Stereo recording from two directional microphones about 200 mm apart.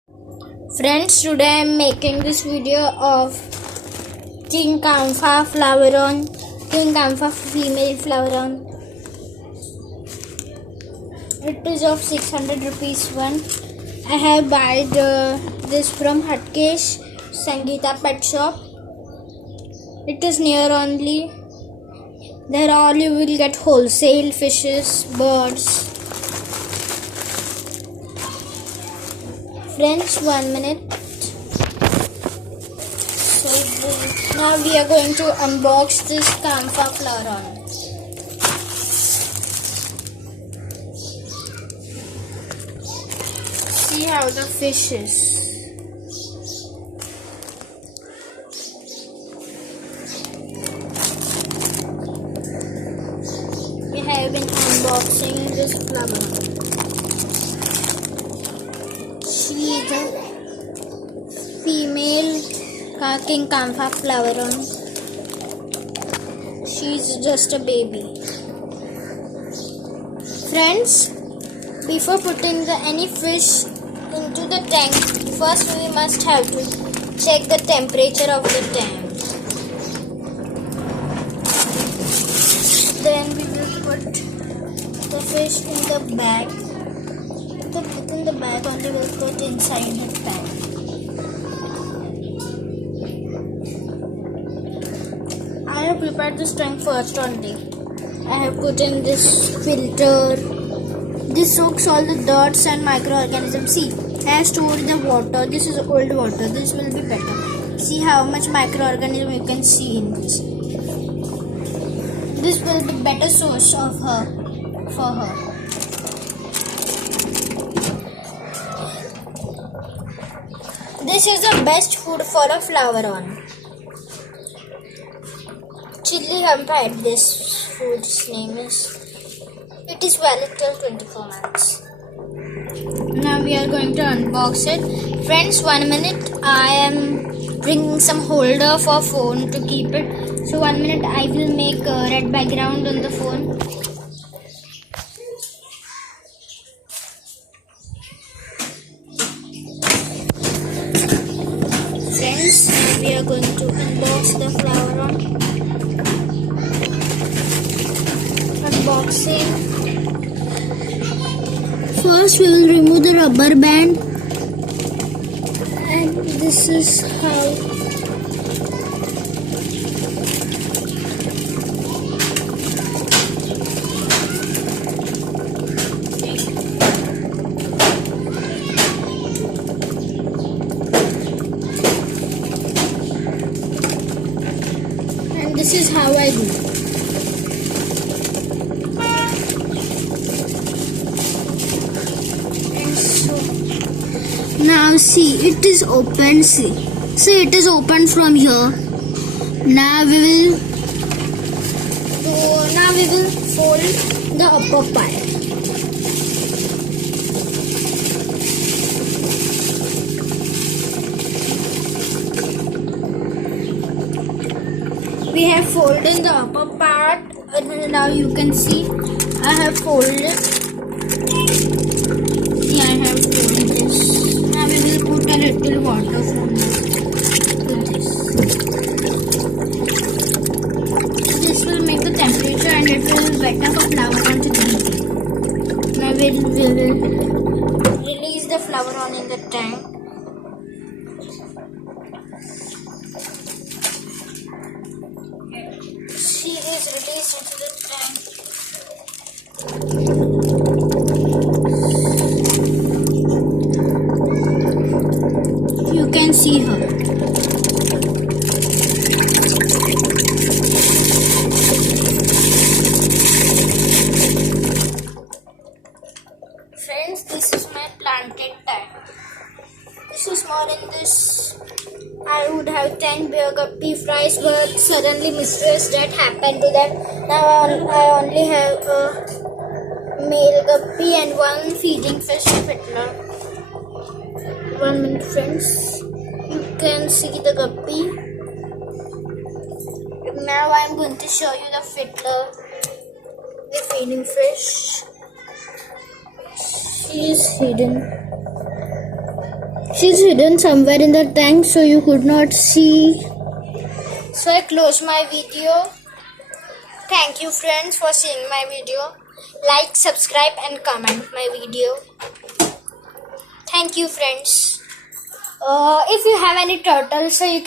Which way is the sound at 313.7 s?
Centre (ahead or behind).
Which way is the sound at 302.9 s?
10° left (ahead or behind).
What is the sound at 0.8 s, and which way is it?
A woman's voice, centre (ahead or behind).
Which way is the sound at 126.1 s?
20° left (ahead or behind).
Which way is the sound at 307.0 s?
Centre (ahead or behind).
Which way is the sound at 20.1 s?
20° left (ahead or behind).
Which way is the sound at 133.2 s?
5° left (ahead or behind).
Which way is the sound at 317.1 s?
10° left (ahead or behind).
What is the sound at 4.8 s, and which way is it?
Speech, 20° left (ahead or behind).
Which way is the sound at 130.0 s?
20° left (ahead or behind).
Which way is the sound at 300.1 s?
10° left (ahead or behind).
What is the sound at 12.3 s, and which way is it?
A woman's voice, 15° left (ahead or behind).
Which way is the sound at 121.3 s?
25° left (ahead or behind).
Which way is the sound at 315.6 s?
10° right (ahead or behind).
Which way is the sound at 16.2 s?
15° left (ahead or behind).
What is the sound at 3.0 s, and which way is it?
A woman's voice, 30° left (ahead or behind).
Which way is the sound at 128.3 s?
25° left (ahead or behind).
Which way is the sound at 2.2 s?
10° left (ahead or behind).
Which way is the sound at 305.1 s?
20° left (ahead or behind).